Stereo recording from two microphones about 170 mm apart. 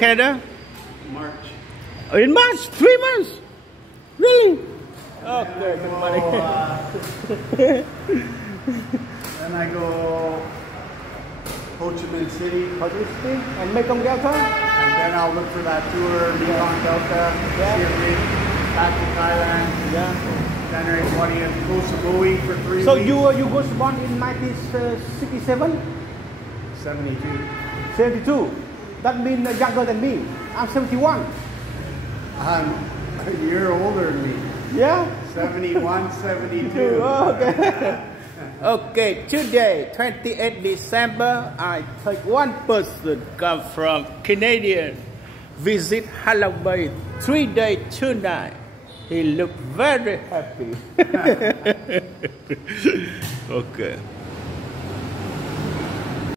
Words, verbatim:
Canada? March. Oh, in March? Three months? Really? Oh, good. Good money. Uh, then I go Ho Chi Minh City. Ho Chi Minh City? And Mekong Delta? And then I'll look for that tour, Mekong yeah. Delta, yeah. back to Thailand. Yeah. January twentieth, go to Bowie for three so weeks. So you, uh, you was born in nineteen sixty-seven? seventy-two. seventy-two? That means uh, younger than me. I'm seventy-one. I'm a year older than me. Yeah? seventy-one, seventy-two. Oh, okay. Okay, today, twenty-eighth December, I take one person come from Canadian, visit Halong Bay, three days, two nights. He looked very happy. Okay.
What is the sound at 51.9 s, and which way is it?
Speech, 10° right (ahead or behind).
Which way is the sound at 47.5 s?
Centre (ahead or behind).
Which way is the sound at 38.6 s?
10° right (ahead or behind).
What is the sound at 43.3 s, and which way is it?
Speech, 10° left (ahead or behind).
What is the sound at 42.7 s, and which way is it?
A man's voice, 25° left (ahead or behind).